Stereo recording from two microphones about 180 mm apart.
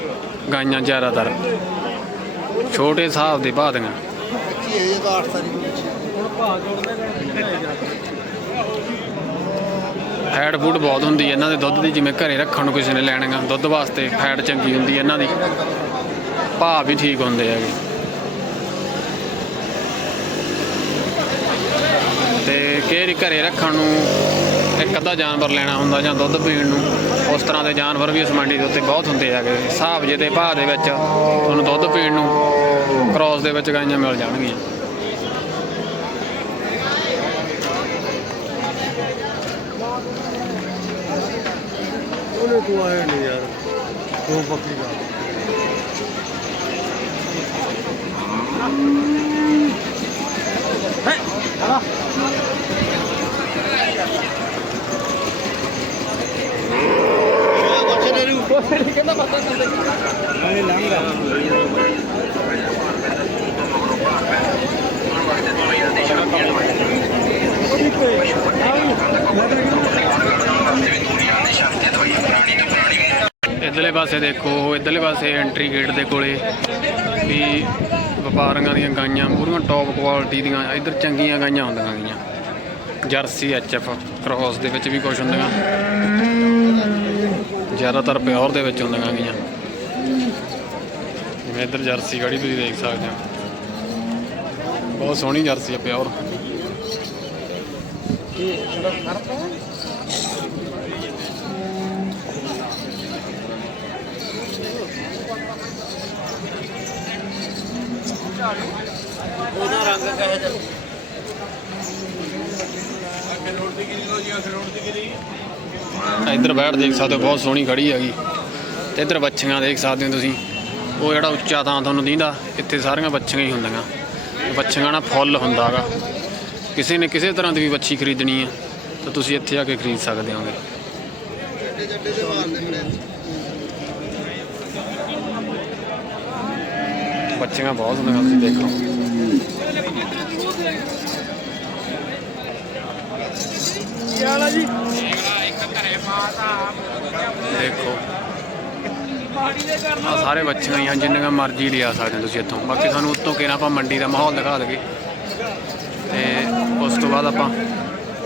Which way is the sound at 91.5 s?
Centre (ahead or behind).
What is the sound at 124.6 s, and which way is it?
A man's voice, 5° right (ahead or behind).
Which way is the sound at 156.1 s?
5° right (ahead or behind).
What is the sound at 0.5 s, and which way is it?
A man's voice, 5° right (ahead or behind).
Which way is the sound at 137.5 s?
10° right (ahead or behind).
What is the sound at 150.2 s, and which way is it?
A man's voice, centre (ahead or behind).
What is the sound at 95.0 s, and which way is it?
A man's voice, centre (ahead or behind).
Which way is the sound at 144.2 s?
20° right (ahead or behind).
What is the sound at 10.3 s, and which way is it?
A man's voice, 5° right (ahead or behind).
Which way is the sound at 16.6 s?
10° right (ahead or behind).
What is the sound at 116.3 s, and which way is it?
A man's voice, 5° right (ahead or behind).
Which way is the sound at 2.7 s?
5° right (ahead or behind).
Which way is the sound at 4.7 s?
50° right (ahead or behind).